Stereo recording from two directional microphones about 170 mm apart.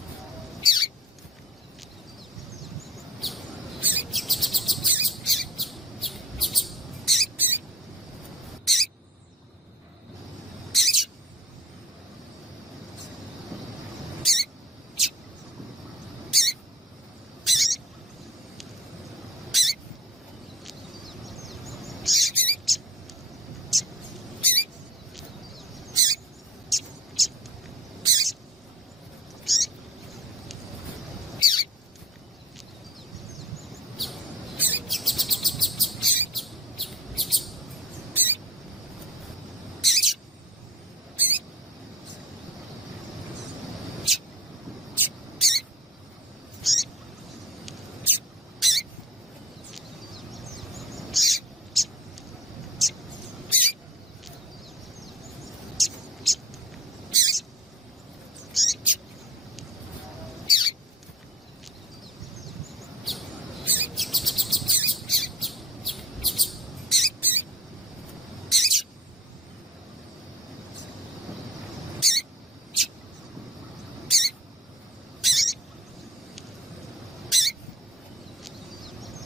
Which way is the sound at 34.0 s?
Centre (ahead or behind).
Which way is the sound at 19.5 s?
Centre (ahead or behind).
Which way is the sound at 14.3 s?
Centre (ahead or behind).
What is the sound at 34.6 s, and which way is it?
Chirp, 10° right (ahead or behind).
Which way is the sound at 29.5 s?
Centre (ahead or behind).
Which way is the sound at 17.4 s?
Centre (ahead or behind).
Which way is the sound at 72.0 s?
Centre (ahead or behind).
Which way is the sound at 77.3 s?
Centre (ahead or behind).